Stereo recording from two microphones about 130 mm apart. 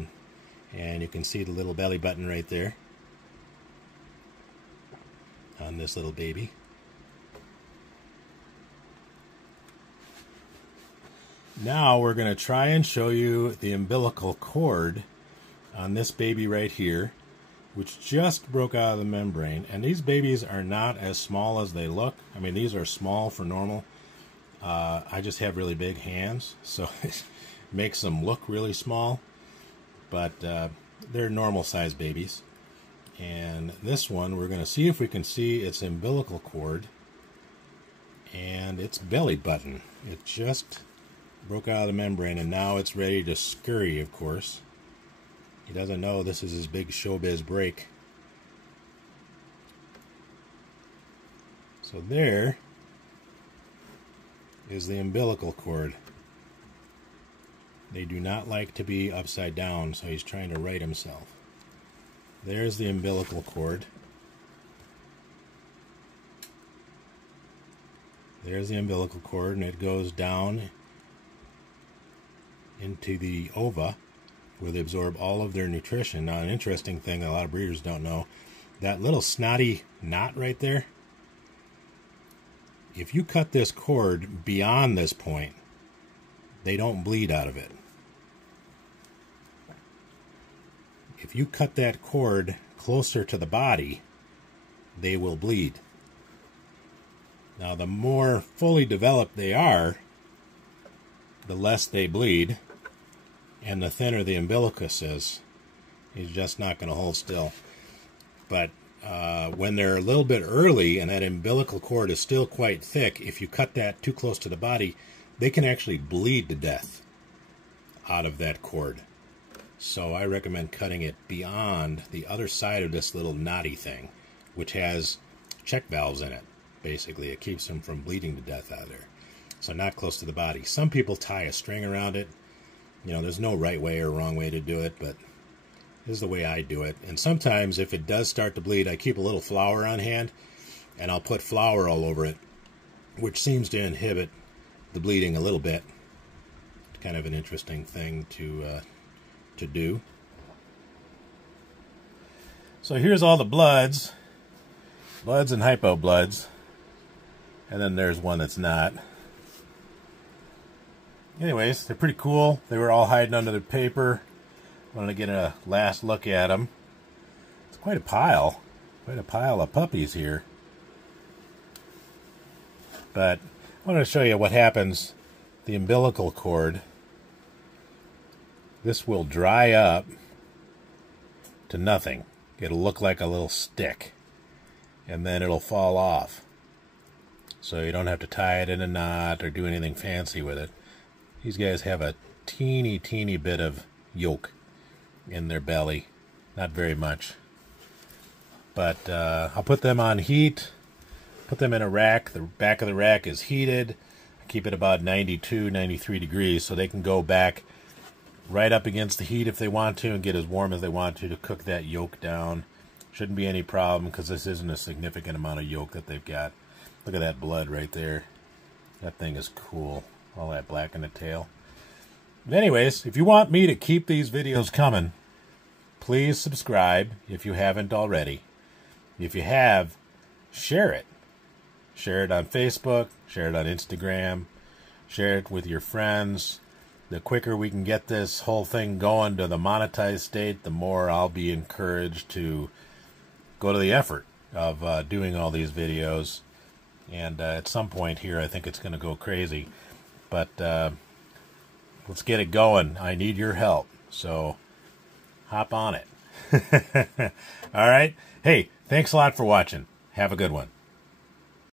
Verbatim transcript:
And you can see the little belly button right there on this little baby. Now we're going to try and show you the umbilical cord on this baby right here, which just broke out of the membrane. And these babies are not as small as they look. I mean, these are small for normal. Uh, I just have really big hands, so it makes them look really small. But uh, they're normal size babies. And this one, we're going to see if we can see its umbilical cord and its belly button. It just broke out of the membrane, and now it's ready to scurry, of course. He doesn't know this is his big showbiz break. So there is the umbilical cord. They do not like to be upside down, so he's trying to right himself. There's the umbilical cord. There's the umbilical cord, and it goes down into the ova, where they absorb all of their nutrition. Now, an interesting thing that a lot of breeders don't know, that little snotty knot right there, if you cut this cord beyond this point, they don't bleed out of it. If you cut that cord closer to the body, they will bleed. Now, the more fully developed they are, the less they bleed, and the thinner the umbilicus is. He's just not going to hold still. But uh, when they're a little bit early and that umbilical cord is still quite thick, if you cut that too close to the body, they can actually bleed to death out of that cord. So I recommend cutting it beyond the other side of this little knotty thing, which has check valves in it. Basically, it keeps them from bleeding to death out of there. So not close to the body. Some people tie a string around it. You know, there's no right way or wrong way to do it, but this is the way I do it. And sometimes if it does start to bleed, I keep a little flour on hand, and I'll put flour all over it, which seems to inhibit the bleeding a little bit. It's kind of an interesting thing to uh, to do. So here's all the bloods, bloods and hypobloods, and then there's one that's not. Anyways, they're pretty cool. They were all hiding under the paper. Wanted to get a last look at them. It's quite a pile. Quite a pile of puppies here. But I wanted to show you what happens. The umbilical cord. This will dry up to nothing. It'll look like a little stick. And then it'll fall off. So you don't have to tie it in a knot or do anything fancy with it. These guys have a teeny, teeny bit of yolk in their belly. Not very much. But uh, I'll put them on heat. Put them in a rack. The back of the rack is heated. I keep it about ninety-two, ninety-three degrees so they can go back right up against the heat if they want to and get as warm as they want to to cook that yolk down. Shouldn't be any problem because this isn't a significant amount of yolk that they've got. Look at that blood right there. That thing is cool. All that black in the tail. But anyways, if you want me to keep these videos coming, please subscribe if you haven't already. If you have, share it. Share it on Facebook, share it on Instagram, share it with your friends. The quicker we can get this whole thing going to the monetized state, the more I'll be encouraged to go to the effort of uh, doing all these videos. And uh, at some point here, I think it's going to go crazy. But uh, let's get it going. I need your help. So hop on it. All right. Hey, thanks a lot for watching. Have a good one.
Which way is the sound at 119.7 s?
90° left.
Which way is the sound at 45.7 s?
90° left.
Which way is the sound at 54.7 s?
90° left.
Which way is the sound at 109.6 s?
90° left.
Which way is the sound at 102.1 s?
85° left.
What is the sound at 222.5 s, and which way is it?
Speech, centre (ahead or behind).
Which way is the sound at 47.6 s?
90° left.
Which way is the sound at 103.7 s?
90° left.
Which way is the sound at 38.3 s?
75° left (ahead or behind).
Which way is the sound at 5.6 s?
90° left.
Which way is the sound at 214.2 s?
20° right (ahead or behind).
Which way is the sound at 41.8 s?
90° left.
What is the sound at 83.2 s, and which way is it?
Speech, 90° left.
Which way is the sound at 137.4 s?
90° left.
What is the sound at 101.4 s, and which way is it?
Speech, 70° left (ahead or behind).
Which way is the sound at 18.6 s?
65° left (ahead or behind).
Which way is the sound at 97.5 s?
90° left.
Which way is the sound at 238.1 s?
5° right (ahead or behind).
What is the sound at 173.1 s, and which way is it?
Speech, 20° right (ahead or behind).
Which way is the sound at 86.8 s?
90° left.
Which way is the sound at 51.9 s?
90° left.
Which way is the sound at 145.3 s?
90° left.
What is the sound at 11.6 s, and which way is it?
Speech, 55° left (ahead or behind).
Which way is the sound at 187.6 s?
5° right (ahead or behind).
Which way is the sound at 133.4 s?
90° left.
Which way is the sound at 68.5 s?
85° left.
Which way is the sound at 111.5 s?
90° left.